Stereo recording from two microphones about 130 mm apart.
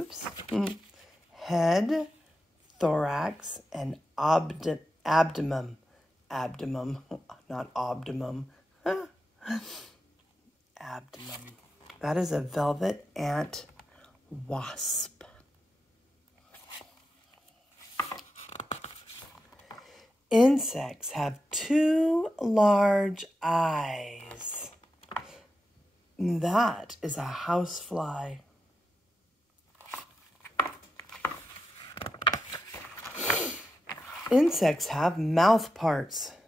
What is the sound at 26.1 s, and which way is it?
Speech, centre (ahead or behind).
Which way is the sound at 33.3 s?
10° right (ahead or behind).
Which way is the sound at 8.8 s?
Centre (ahead or behind).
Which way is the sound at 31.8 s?
35° left (ahead or behind).